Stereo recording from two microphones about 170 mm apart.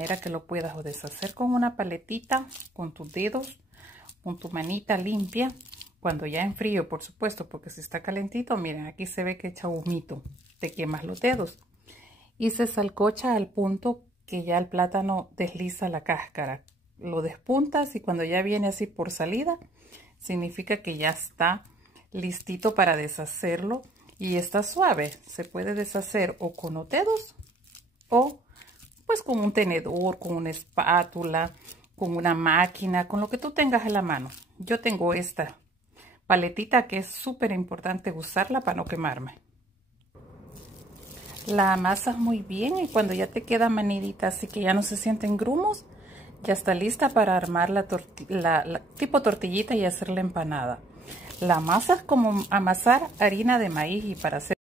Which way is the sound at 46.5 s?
5° right (ahead or behind).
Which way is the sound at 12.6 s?
5° right (ahead or behind).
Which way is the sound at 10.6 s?
15° right (ahead or behind).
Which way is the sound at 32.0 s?
10° right (ahead or behind).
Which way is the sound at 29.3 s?
10° right (ahead or behind).